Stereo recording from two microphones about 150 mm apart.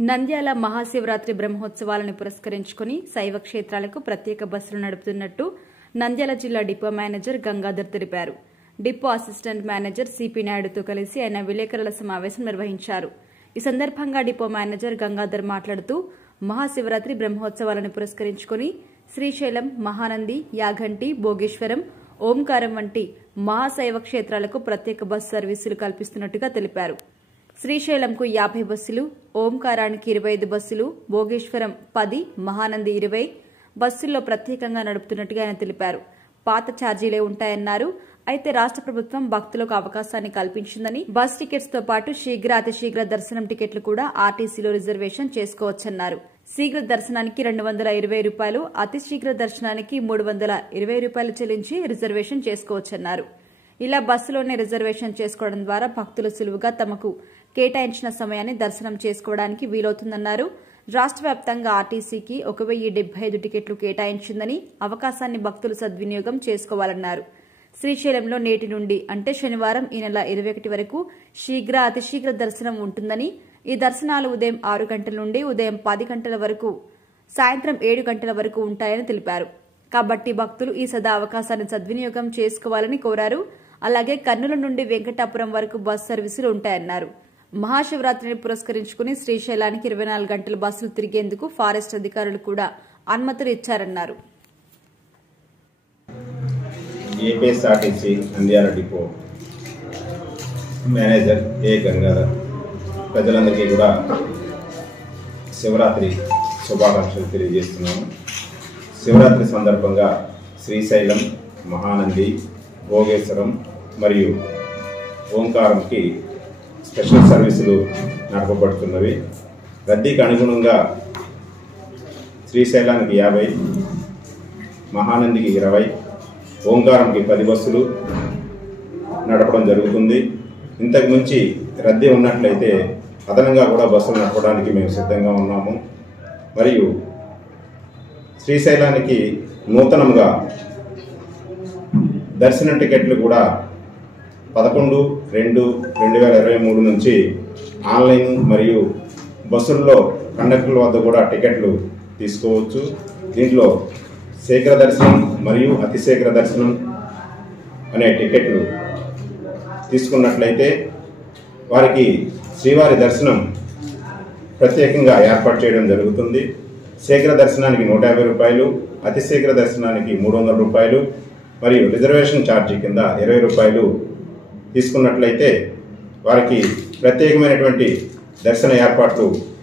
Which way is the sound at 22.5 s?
15° right (ahead or behind).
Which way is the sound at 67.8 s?
15° right (ahead or behind).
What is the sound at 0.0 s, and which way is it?
A woman's voice, 10° right (ahead or behind).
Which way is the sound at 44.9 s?
15° right (ahead or behind).